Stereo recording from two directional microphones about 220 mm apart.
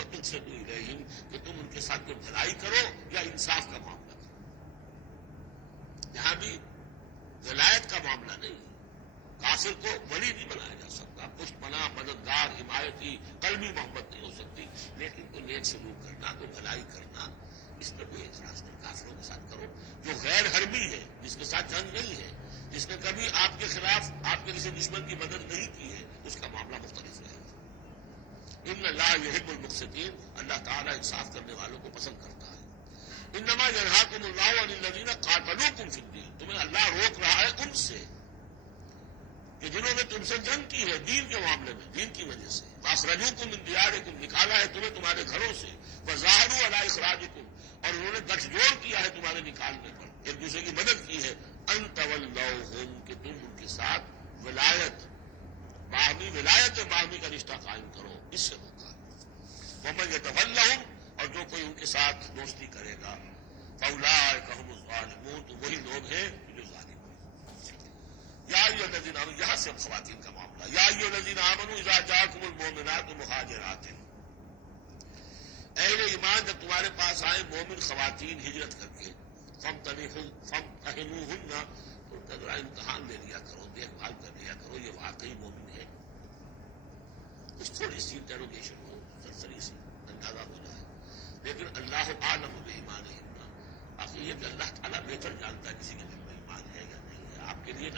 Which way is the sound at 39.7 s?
65° right (ahead or behind).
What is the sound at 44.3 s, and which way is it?
A man's voice, 65° right (ahead or behind).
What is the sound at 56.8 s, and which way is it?
A man's voice, 65° right (ahead or behind).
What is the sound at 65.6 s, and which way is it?
A man's voice, 65° right (ahead or behind).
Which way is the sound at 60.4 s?
65° right (ahead or behind).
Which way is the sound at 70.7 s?
65° right (ahead or behind).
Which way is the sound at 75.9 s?
65° right (ahead or behind).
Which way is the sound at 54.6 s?
65° right (ahead or behind).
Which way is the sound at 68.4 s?
65° right (ahead or behind).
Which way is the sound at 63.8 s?
65° right (ahead or behind).